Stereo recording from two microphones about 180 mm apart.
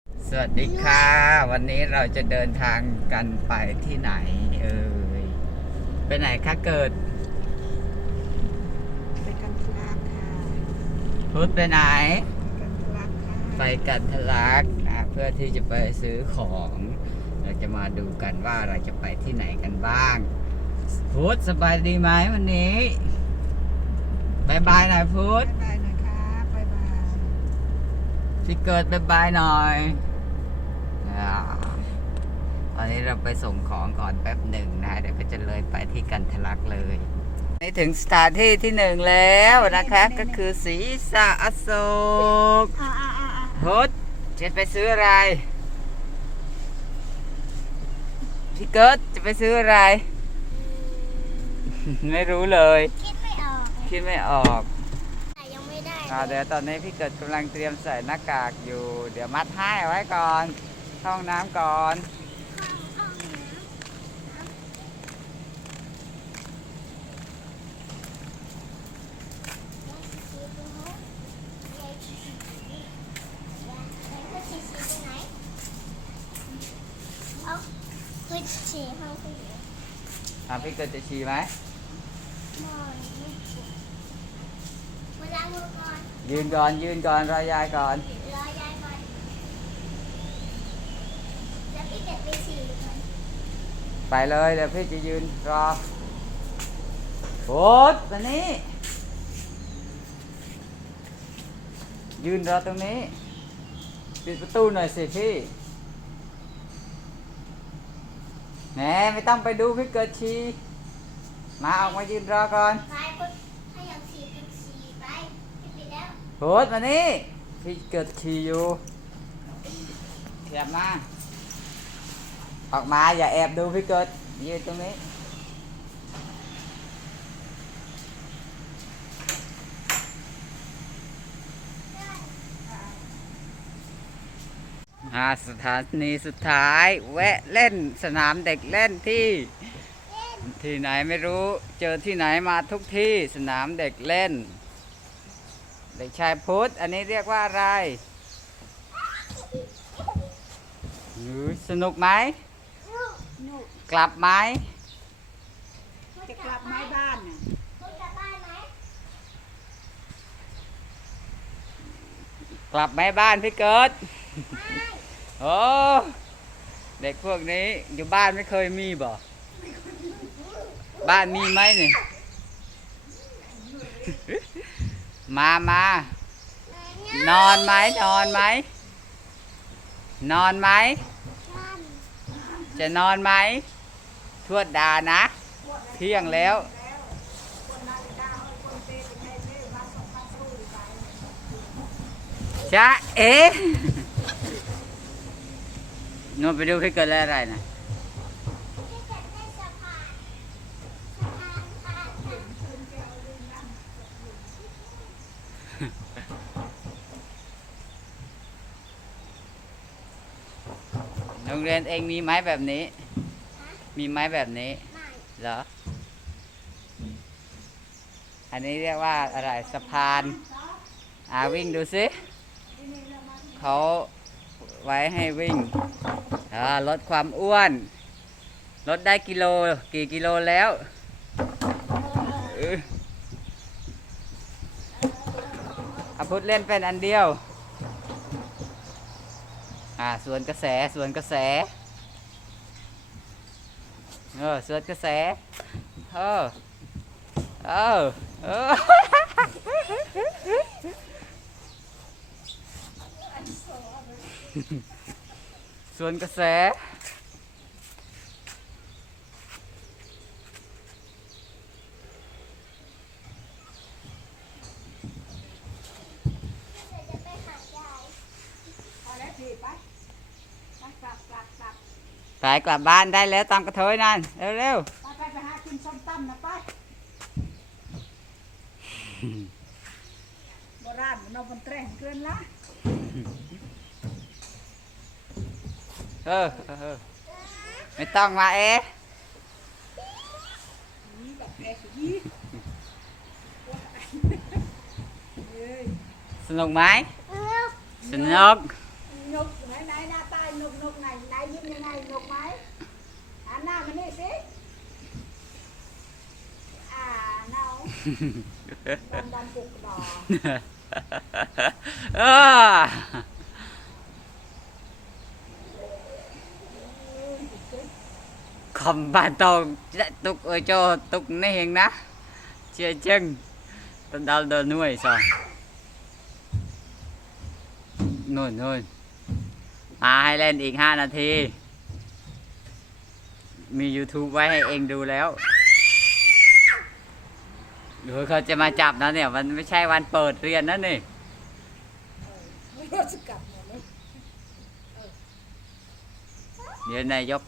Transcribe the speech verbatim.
สวัสดีค่ะวันนี้เราจะเดินทางกันไปที่ไหนเอ่ยไปไหนคะเกิดไปกันทะลักค่ะพูดไปไหนกันทะลักค่ะไปกันทะลักนะเพื่อที่จะไปซื้อของเราจะมาดูกันว่าเราจะไปที่ไหนกันบ้างพูดสบายดีไหมวันนี้บายบายหน่อยพูดบายบายหน่อยครับบายบายพี่เกิดบายบายหน่อยตอนนี้เราไปส่งของก่อนแป๊บหนึ่งนะเดี๋ยวก็จะเลยไปที่กันทะลักเลยนี่ถึงสถานที่ที่หนึ่งแล้วนะคะก็คือศรีสะอโศกพุทธจะไปซื้ออะไรพี่เกิดจะไปซื้ออะไรไม่รู้เลยคิดไม่ออกคิดไม่ออกยังไม่ได้เดี๋ยวตอนนี้พี่เกิดกำลังเตรียมใส่หน้ากากอยู่เดี๋ยวมัดให้ไว้ก่อนห้องน้ำก่อนอ่ะพี่เกิดจะฉี่ไหมยืนก่อนยืนก่อนรอยายก่อนรอยายก่อนแล้วพี่เกิดไปฉี่ไปเลยเดี๋ยวพี่จะยืนรอโอ๊ตตอนนี้ยืนรอตรงนี้ปิดประตูหน่อยสิพี่แหมไม่ต้องไปดูพี่เกิดฉี่มาออกมายืนรอก่อนให้อยากฉี่ก็ฉี่ไปปิดแล้วโอ๊ตมานี่พี่เกิดฉี่อยู่เขียบมาออกมาอย่าแอบดูพี่เกิดยืนตรงนี้อ่าสถานีสุดท้ายแวะเล่นสนามเด็กเล่นที่ที่ไหนไม่รู้เจอที่ไหนมาทุกที่สนามเด็กเล่นเด็กชายพุทธอันนี้เรียกว่าอะไรสนุกไหมกลับไหมจะกลับไหมบ้านน่ะกลับบ้านไหมกลับไหมบ้านพี่เกิดโอ้เด็กพวกนี้อยู่บ้านไม่เคยมีบ่บ้านมีไหมเนี่ยมา มานอนไหมนอนไหม นอนไหมจะนอนไหมทวดด่านะเที่ยงแล้วจ้าเอ๋นอนไปดูให้เกิดอะไรนะโรงเรียนเองมีไม้แบบนี้มีไม้แบบนี้เหรออันนี้เรียกว่าอะไรสะพานอ่าวิ่งดูสิเขาไว้ให้วิ่งลดความอ้วนลดได้กิโลกี่กิโลแล้วอาพุทธเล่นเป็นอันเดียวอ่าสวนกระแสสวนกระแสเออสวนกระแสเออเออเออสวนกระแสไปกลับบ้านได้แล้วตามกระเทยนั่นเร็วๆไปไปไปหากินส้มตำนะไปโบราณมันเอาบนแตงเกินละเออเออไม่ต้องมาเอ๊ะสนุกไหมสนุกนกไหนไหนหน้าตายนกนกไหนไหนยิ้มยังไงนกไหมหันหน้ามานี่สิอ่าเนาดำดำปุกดอกอ่าคำบ้านตองตุกเออโจตุกนี่เองนะเชี่ยจึงตอนดาวเดินนุ่ยซะนู่นนู่นมาให้เล่นอีกห้านาทีมี YouTube ไว้ให้เองดูแล้วเดี๋ยวเขาจะมาจับนะเนี่ยมันไม่ใช่วันเปิดเรียนนะนี่เดี๋ยวนายยก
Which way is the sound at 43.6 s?
10° left (ahead or behind).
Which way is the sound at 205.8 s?
5° left (ahead or behind).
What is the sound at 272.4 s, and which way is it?
Speech, 10° left (ahead or behind).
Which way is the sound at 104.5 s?
15° left (ahead or behind).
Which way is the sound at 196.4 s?
Centre (ahead or behind).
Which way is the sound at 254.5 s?
Centre (ahead or behind).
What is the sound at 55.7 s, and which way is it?
Speech, centre (ahead or behind).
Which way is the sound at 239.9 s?
5° right (ahead or behind).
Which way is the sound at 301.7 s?
10° left (ahead or behind).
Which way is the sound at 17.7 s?
15° right (ahead or behind).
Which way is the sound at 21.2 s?
20° right (ahead or behind).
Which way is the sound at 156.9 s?
55° left (ahead or behind).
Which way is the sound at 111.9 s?
10° left (ahead or behind).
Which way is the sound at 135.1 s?
5° left (ahead or behind).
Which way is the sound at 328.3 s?
20° left (ahead or behind).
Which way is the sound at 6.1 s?
10° right (ahead or behind).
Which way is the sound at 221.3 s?
5° right (ahead or behind).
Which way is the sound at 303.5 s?
35° left (ahead or behind).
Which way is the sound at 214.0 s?
5° left (ahead or behind).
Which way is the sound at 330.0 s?
10° left (ahead or behind).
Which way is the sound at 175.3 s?
Centre (ahead or behind).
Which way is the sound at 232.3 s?
Centre (ahead or behind).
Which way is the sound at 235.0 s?
60° left (ahead or behind).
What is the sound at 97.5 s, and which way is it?
Speech, 15° left (ahead or behind).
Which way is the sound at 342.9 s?
60° left (ahead or behind).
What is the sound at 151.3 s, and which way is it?
Speech, 5° right (ahead or behind).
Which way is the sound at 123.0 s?
15° left (ahead or behind).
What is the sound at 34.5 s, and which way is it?
Speech, 5° right (ahead or behind).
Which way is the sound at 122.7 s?
30° left (ahead or behind).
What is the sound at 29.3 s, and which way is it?
Speech, 15° right (ahead or behind).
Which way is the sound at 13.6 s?
20° right (ahead or behind).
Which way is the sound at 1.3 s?
10° right (ahead or behind).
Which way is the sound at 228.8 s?
Centre (ahead or behind).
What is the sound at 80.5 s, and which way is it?
Speech, 5° left (ahead or behind).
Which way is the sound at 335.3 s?
5° left (ahead or behind).